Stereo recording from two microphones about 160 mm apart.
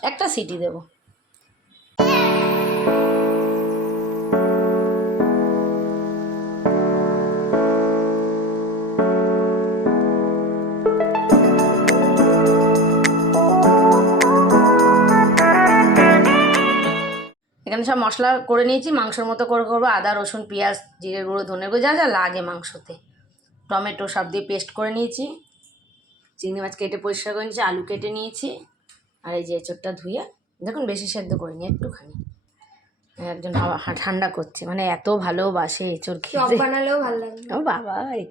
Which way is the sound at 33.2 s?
10° right (ahead or behind).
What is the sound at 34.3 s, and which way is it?
Speech, 10° right (ahead or behind).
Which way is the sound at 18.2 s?
10° right (ahead or behind).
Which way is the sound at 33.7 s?
25° right (ahead or behind).